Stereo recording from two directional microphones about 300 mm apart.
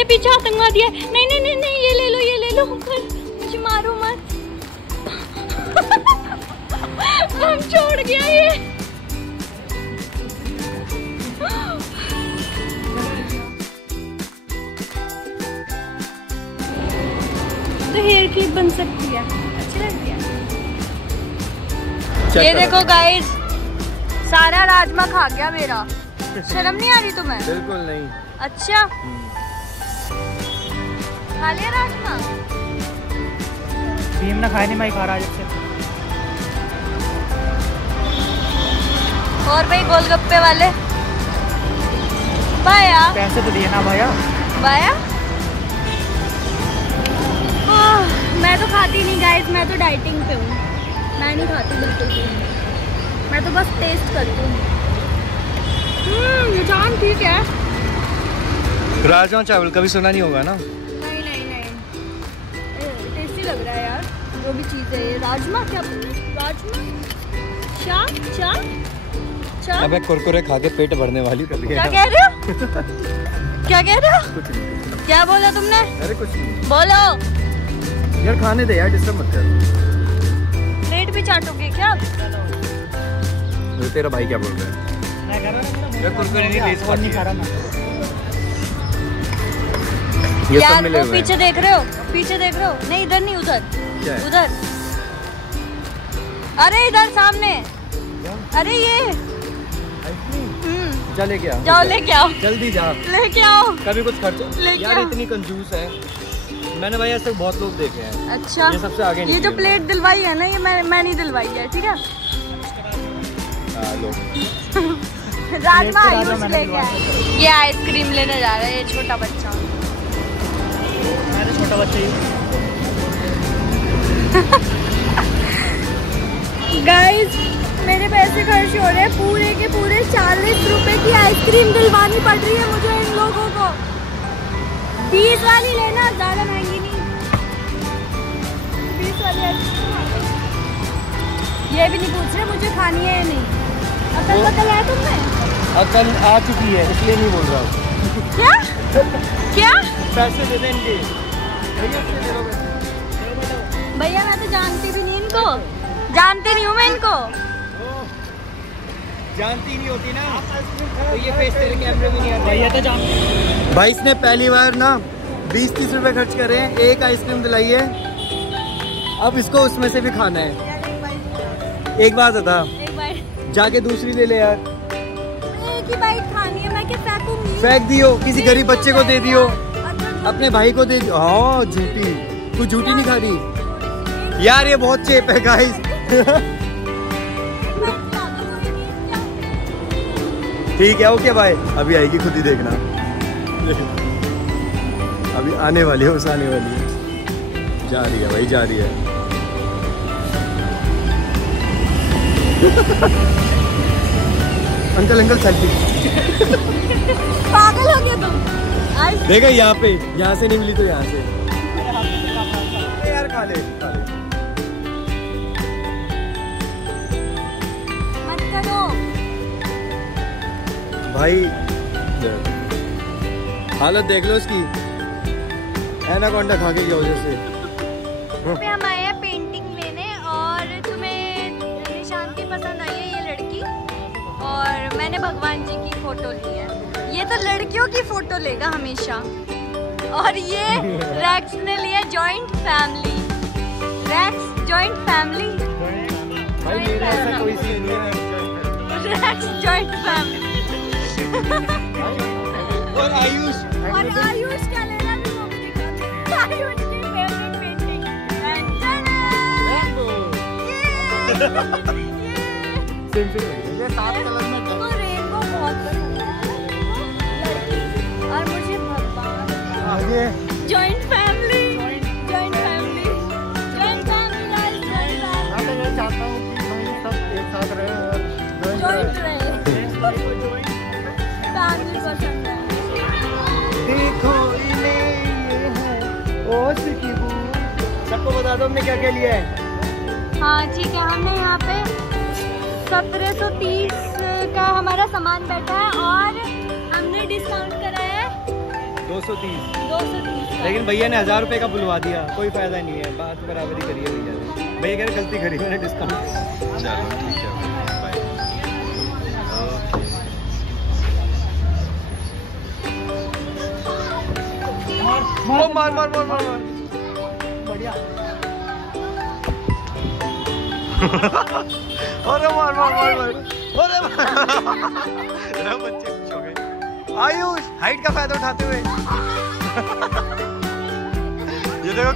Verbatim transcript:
पीछे आतंकवा दिया। नहीं नहीं नहीं नहीं ये ले लो ये ले लो, मुझे मारो मत। हम छोड़ गया ये। तो हेयर क्लिप बन सकती है, अच्छी लगती है। ये देखो गाइस, सारा राजमा खा गया मेरा। शर्म नहीं आ रही तुम्हें? बिल्कुल नहीं। अच्छा खा लिया राजमा? भीम ना खाए नहीं, मैं खा रहा जब से। और भाई गोलगप्पे वाले भाया, पैसे तो दिए ना भाया। भाया मैं तो खाती नहीं गाइस, मैं तो डाइटिंग पे हूँ, मैं नहीं खाती बिल्कुल भी, मैं तो बस टेस्ट करती हूँ। जान ठीक है। राजमा चावल कभी सुना नहीं होगा ना? नहीं नहीं नहीं, टेस्टी लग रहा है यार, जो भी चीज़ है ये। राजमा क्या राजमा चा चा चा अबे कुरकुरे खा के पेट भरने वाली कर दिया। क्या कह रहे हो? क्या कह रहे हो? कुछ नहीं। क्या बोला तुमने? अरे कुछ नहीं। बोलो यार, खाने दे यार, डिस्टर्ब मत कर। प्लेट भी चाटोगे क्या? तो तेरा भाई क्या बोल रहा है? मैं कर रहा हूं, मैं कुरकुरे नहीं टेस्ट कर नहीं खा रहा ना। ये सब मिले हुए। पीछे देख रहे हो? पीछे देख रहे हो? नहीं इधर नहीं, उधर उधर। अरे इधर सामने। अरे ये चले क्या? जाओ लेके आओ, जल्दी जा लेके आओ। कभी कुछ खर्च यार, इतनी कंजूस है। मैंने भाई ऐसे बहुत लोग देखे हैं। अच्छा ये सबसे आगे नहीं। ये जो प्लेट दिलवाई है ना, ये मैं मैं नहीं दिलवाई है, ठीक है? राजमा आयुष लेके आए। ये आइसक्रीम लेने जा रहा है ये छोटा बच्चा। छोटा बच्चा गाइस मेरे पैसे खर्च हो रहे हैं, पूरे के पूरे चालीस रुपए की आइसक्रीम दिलवानी पड़ रही है मुझे इन लोगों को। बीस वाली लेना, ज्यादा महंगी नहीं। बीस वाली आइसक्रीम ये भी नहीं पूछ रहे मुझे खानी है या नहीं। अकल बकल है तुमने? अकल आ चुकी है इसलिए नहीं बोल रहा हूँ। क्या क्या? पैसे दे देंगे भैया, मैं तो जानती भी नहीं इनको, जानती नहीं हूँ मैं इनको। जानती नहीं होती ना तो ये फेस तेरे कैमरे में नहीं आता। भैया तो जानती। भाई इसने पहली बार ना बीस तीस रुपए खर्च करे हैं, एक आइसक्रीम दिलाई है। अब इसको उसमें से भी खाना है। एक बात बता, जाके दूसरी ले ले यार। एक ही बाइट खानी है, मैं क्या फेंकूंगी? फेंक दियो, किसी गरीब बच्चे को दे दियो, अपने भाई को दे दियो। हाँ झूठी, तू झूठी नहीं खा रही यार, ये बहुत चेप है गाइस। ठीक है ओके बाय, अभी आएगी खुद ही देखना। अभी आने वाली है, उस आने वाली है, जा रही है भाई जा रही है। Uncle uncle selfie. पागल हो गया तुम। देखा यहाँ पे, यहाँ से नहीं मिली तो यहाँ से यार, खा ले खा ले। मत करो भाई, हालत देख लो इसकी, एनाकोंडा खा के की वजह से। हम आए हैं पेंटिंग लेने और तुम्हें निशान की पसंद आई है ये लड़की, और मैंने भगवान जी की फोटो ली है। ये तो लड़कियों की फोटो लेगा हमेशा, और ये रैक्स ने लिया joint family. Racks joint family, भाई मेरा ऐसा कोई सीन नहीं है। Racks joint family. और आयुष, और आयुष क्या ले रहा है वो भी दिखाते हैं। आयुष की फेवरेट पेंटिंग ये सात कलर में, तो रेनबो बहुत पसंद है लड़की, और मुझे भगवान joint family, joint family, joint family guys, मैं ये चाहता हूं कि भाई सब एक साथ रहे और जॉइंट रहे। फैमिली पसंद है। देखो ये है ओस की बू, सबको बता दो हमने क्या क्या लिया है। हाँ ठीक है, हमने यहाँ पे सत्रह सौ तीस का हमारा सामान बैठा है, और हमने डिस्काउंट कराया है दो सौ तीस, दो सौ तीस। लेकिन भैया ने हजार रुपए का बुलवा दिया, कोई फायदा नहीं है, बात बराबरी करिए भैया ने। भैया कह रहे गलती करी मैंने डिस्काउंट। चलो ठीक है बाय। मार मार मार मार मार बढ़िया। अरे मार मार मार मार, अरे मार बच्चे खुश हो गए। आयुष हाइट का फायदा उठाते हुए। ये देखो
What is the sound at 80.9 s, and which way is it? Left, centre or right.
Speech, centre.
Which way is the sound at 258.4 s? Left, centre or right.
Centre.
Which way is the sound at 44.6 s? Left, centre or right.
Centre.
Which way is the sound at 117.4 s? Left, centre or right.
Centre.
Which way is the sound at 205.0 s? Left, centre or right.
Centre.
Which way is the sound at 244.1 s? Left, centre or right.
Centre.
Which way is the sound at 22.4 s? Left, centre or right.
Centre.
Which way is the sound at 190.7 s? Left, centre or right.
Centre.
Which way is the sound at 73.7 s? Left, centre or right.
Centre.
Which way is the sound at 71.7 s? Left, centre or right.
Centre.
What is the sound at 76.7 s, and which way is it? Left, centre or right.
Speech, centre.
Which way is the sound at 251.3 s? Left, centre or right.
Centre.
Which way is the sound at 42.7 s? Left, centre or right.
Centre.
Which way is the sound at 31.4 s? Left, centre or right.
Centre.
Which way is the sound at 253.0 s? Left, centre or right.
Centre.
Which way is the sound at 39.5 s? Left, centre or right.
Centre.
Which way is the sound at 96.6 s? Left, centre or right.
Centre.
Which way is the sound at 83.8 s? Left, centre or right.
Centre.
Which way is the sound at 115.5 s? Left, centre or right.
Centre.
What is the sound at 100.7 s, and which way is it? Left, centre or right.
Music, centre.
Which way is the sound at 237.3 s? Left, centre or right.
Centre.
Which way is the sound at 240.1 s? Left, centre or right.
Centre.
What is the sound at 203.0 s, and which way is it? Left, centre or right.
Speech, centre.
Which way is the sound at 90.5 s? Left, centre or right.
Centre.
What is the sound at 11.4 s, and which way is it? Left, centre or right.
Music, centre.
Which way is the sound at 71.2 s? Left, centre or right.
Left.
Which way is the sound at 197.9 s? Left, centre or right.
Centre.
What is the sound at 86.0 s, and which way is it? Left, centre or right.
Speech, left.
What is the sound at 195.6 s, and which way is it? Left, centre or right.
Speech, centre.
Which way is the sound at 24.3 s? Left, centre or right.
Centre.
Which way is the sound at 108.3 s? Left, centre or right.
Centre.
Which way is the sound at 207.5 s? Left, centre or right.
Centre.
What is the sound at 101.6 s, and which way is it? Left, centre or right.
Speech, centre.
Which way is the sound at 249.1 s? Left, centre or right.
Centre.